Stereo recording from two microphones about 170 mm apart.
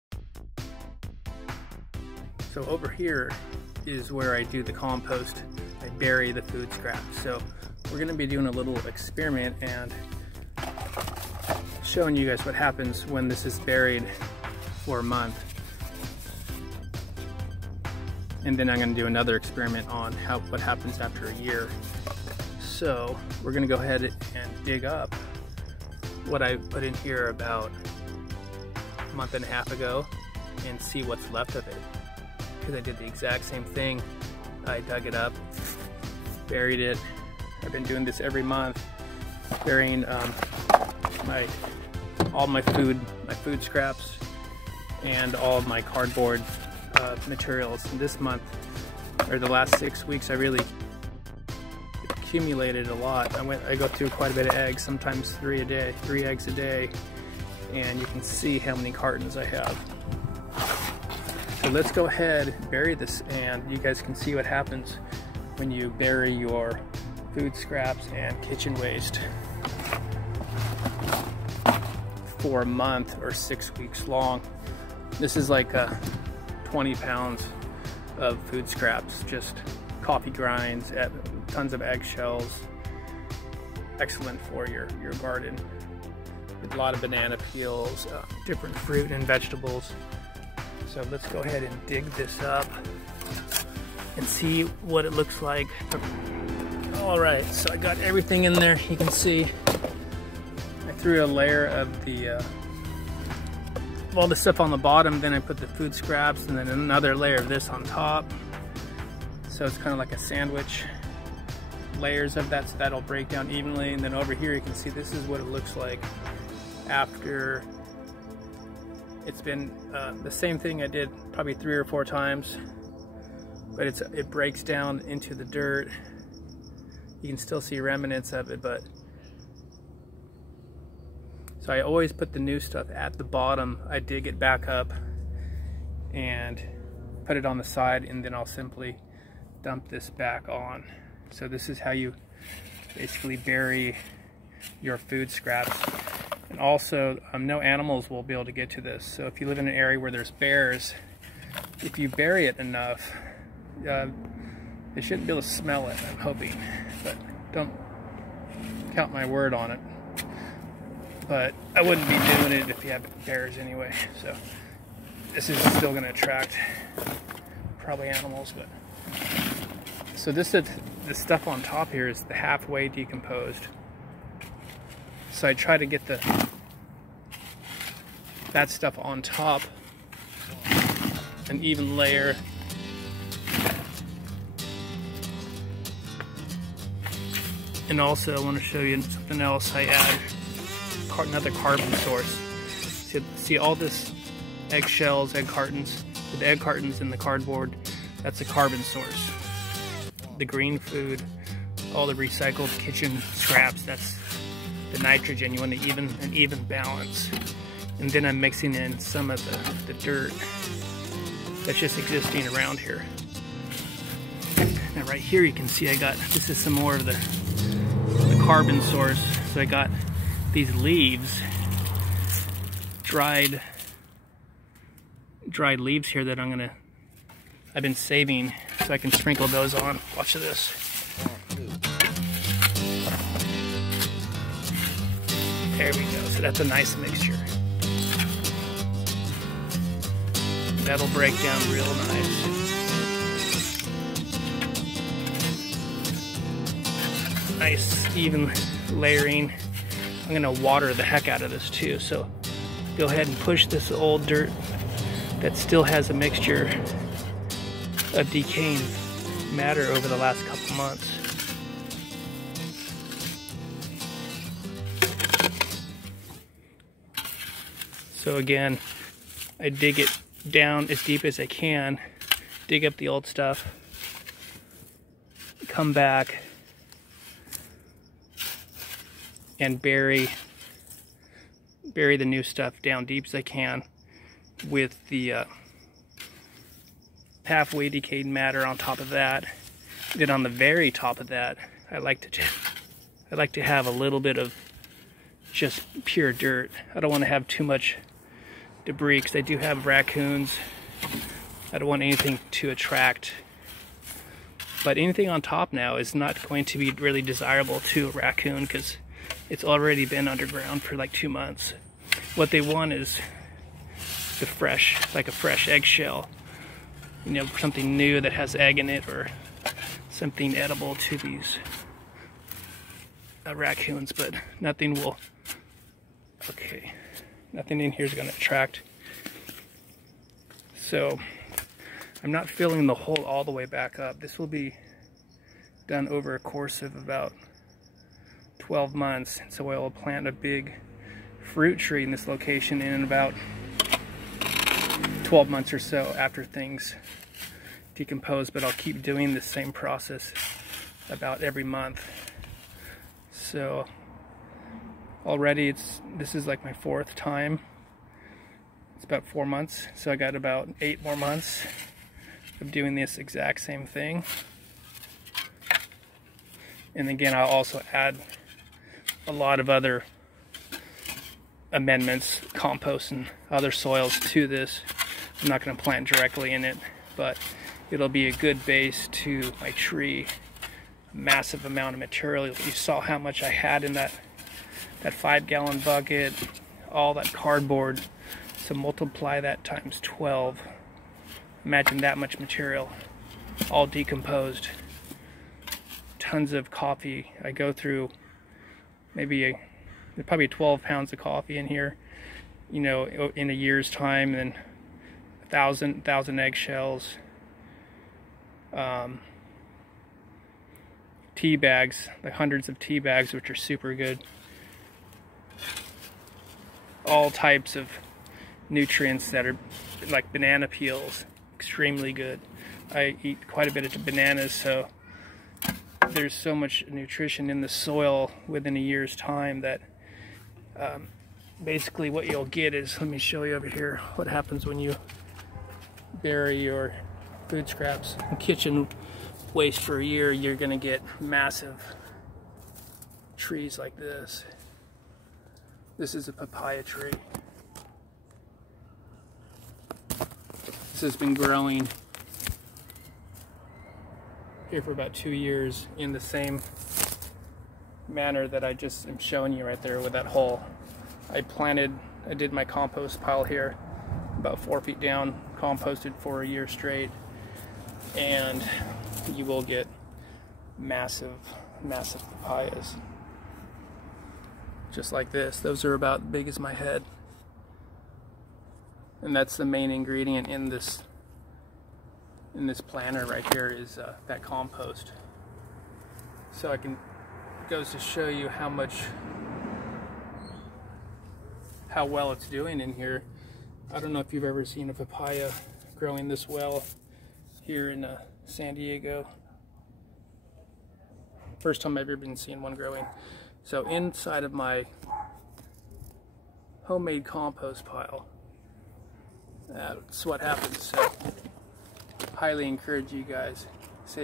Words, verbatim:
So over here is where I do the compost. I bury the food scraps. So we're going to be doing a little experiment and showing you guys what happens when this is buried for a month. And then I'm going to do another experiment on how what happens after a year. So we're going to go ahead and dig up what I put in here about a month and a half ago and see what's left of it. Because I did the exact same thing. I dug it up, buried it. I've been doing this every month, burying um, my all my food, my food scraps, and all of my cardboard uh, materials. And this month, or the last six weeks, I really accumulated a lot. I went, I go through quite a bit of eggs, sometimes three a day, three eggs a day, and you can see how many cartons I have. So let's go ahead, bury this, and you guys can see what happens when you bury your food scraps and kitchen waste for a month or six weeks long. This is like uh, twenty pounds of food scraps, just coffee grinds, tons of eggshells. Excellent for your, your garden. A lot of banana peels, uh, different fruit and vegetables. So let's go ahead and dig this up and see what it looks like. All right, so I got everything in there. You can see I threw a layer of the uh, all the stuff on the bottom, then I put the food scraps, and then another layer of this on top. So it's kind of like a sandwich. Layers of that, so that'll break down evenly. And then over here you can see this is what it looks like after it's been uh, the same thing I did probably three or four times, but it's it breaks down into the dirt. You can still see remnants of it, but so I always put the new stuff at the bottom. I dig it back up and put it on the side, and then I'll simply dump this back on. So this is how you basically bury your food scraps. And also, um, no animals will be able to get to this. So if you live in an area where there's bears, if you bury it enough, uh, they shouldn't be able to smell it, I'm hoping. But don't count my word on it. But I wouldn't be doing it if you have bears anyway. So this is still going to attract probably animals. But so this is the stuff on top here is the halfway decomposed. So I try to get the that stuff on top, an even layer. And also I want to show you something else. I add another carbon source. See, see all this eggshells, egg cartons, the egg cartons in the cardboard, that's a carbon source. The green food, all the recycled kitchen scraps, that's the nitrogen. You want to even an even balance. And then I'm mixing in some of the, the dirt that's just existing around here. Now right here you can see I got, this is some more of the, the carbon source. So I got these leaves, dried dried leaves here that I'm gonna, I've been saving so I can sprinkle those on. Watch this. There we go. So that's a nice mixture. That'll break down real nice. Nice even layering. I'm gonna water the heck out of this too. So go ahead and push this old dirt that still has a mixture of decaying matter over the last couple months. So again, I dig it down as deep as I can, dig up the old stuff, come back and bury bury the new stuff down deep as I can with the uh, halfway decayed matter on top of that. Then on the very top of that, I like to just, I like to have a little bit of just pure dirt. I don't want to have too much debris because I do have raccoons. I don't want anything to attract. But anything on top now is not going to be really desirable to a raccoon because it's already been underground for like two months. What they want is the fresh, like a fresh eggshell. You know, something new that has egg in it or something edible to these uh, raccoons, but nothing will, okay, nothing in here is going to attract. So I'm not filling the hole all the way back up. This will be done over a course of about twelve months. So I will plant a big fruit tree in this location in about twelve months or so after things decompose, but I'll keep doing the same process about every month. So already it's this is like my fourth time. It's about four months, so I got about eight more months of doing this exact same thing. And again, I'll also add a lot of other amendments, compost and other soils to this. I'm not going to plant directly in it, but it'll be a good base to my tree. A massive amount of material. You saw how much I had in that that five gallon bucket, all that cardboard. So multiply that times twelve. Imagine that much material, all decomposed. Tons of coffee. I go through maybe a, there's probably twelve pounds of coffee in here, you know, in a year's time, and a thousand thousand eggshells. Um, tea bags, like hundreds of tea bags, which are super good. All types of nutrients that are like banana peels, extremely good. I eat quite a bit of bananas, so there's so much nutrition in the soil within a year's time that um, basically what you'll get is, let me show you over here what happens when you bury your food scraps and kitchen waste for a year. You're gonna get massive trees like this. This is a papaya tree. This has been growing here for about two years in the same manner that I just am showing you right there with that hole. I planted, I did my compost pile here about four feet down, composted for a year straight, and you will get massive, massive papayas. Just like this. Those are about as big as my head. And that's the main ingredient in this in this planter right here is uh, that compost. So I can goes to show you how much how well it's doing in here. I don't know if you've ever seen a papaya growing this well here in uh, San Diego. First time I've ever been seeing one growing. So inside of my homemade compost pile, that's what happens. So highly encourage you guys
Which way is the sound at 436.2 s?
30° left (ahead or behind).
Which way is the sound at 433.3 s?
15° left (ahead or behind).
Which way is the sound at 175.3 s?
20° right (ahead or behind).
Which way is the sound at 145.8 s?
Centre (ahead or behind).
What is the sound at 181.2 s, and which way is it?
Music, centre (ahead or behind).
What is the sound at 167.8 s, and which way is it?
Speech, 20° right (ahead or behind).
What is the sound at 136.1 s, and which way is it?
Speech, 10° left (ahead or behind).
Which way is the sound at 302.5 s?
Centre (ahead or behind).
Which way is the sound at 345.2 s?
20° right (ahead or behind).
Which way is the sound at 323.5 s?
15° right (ahead or behind).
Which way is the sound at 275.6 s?
15° left (ahead or behind).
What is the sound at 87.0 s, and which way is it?
Speech, 25° left (ahead or behind).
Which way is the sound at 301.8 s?
5° right (ahead or behind).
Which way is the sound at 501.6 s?
35° left (ahead or behind).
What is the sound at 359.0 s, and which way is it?
Speech, 10° right (ahead or behind).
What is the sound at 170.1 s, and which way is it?
Speech, 20° right (ahead or behind).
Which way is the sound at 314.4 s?
5° right (ahead or behind).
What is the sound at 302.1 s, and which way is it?
Speech, 20° right (ahead or behind).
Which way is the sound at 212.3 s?
Centre (ahead or behind).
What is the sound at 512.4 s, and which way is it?
Speech, 20° left (ahead or behind).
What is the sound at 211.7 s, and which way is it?
Speech, 15° right (ahead or behind).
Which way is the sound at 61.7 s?
15° left (ahead or behind).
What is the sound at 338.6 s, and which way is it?
Speech, 10° right (ahead or behind).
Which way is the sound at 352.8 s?
10° right (ahead or behind).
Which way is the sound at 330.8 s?
10° right (ahead or behind).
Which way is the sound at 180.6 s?
15° left (ahead or behind).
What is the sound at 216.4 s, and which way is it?
Speech, 10° right (ahead or behind).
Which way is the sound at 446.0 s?
20° left (ahead or behind).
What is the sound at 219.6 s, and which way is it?
Speech, 10° right (ahead or behind).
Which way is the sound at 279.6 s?
5° left (ahead or behind).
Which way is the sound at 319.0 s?
10° left (ahead or behind).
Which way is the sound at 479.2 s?
25° left (ahead or behind).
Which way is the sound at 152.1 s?
20° right (ahead or behind).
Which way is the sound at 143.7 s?
20° right (ahead or behind).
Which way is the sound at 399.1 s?
10° right (ahead or behind).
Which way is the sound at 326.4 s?
15° right (ahead or behind).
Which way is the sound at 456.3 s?
15° left (ahead or behind).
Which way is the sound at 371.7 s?
10° right (ahead or behind).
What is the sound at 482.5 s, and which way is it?
Speech, 25° left (ahead or behind).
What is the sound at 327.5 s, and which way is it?
Speech, 10° right (ahead or behind).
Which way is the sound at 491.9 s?
15° left (ahead or behind).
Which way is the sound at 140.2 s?
Centre (ahead or behind).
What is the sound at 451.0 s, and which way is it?
Speech, 30° left (ahead or behind).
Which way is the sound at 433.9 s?
25° left (ahead or behind).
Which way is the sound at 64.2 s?
Centre (ahead or behind).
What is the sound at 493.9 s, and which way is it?
Speech, 30° left (ahead or behind).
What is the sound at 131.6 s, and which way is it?
Speech, 10° left (ahead or behind).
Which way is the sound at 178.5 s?
20° right (ahead or behind).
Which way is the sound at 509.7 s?
25° left (ahead or behind).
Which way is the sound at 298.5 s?
10° right (ahead or behind).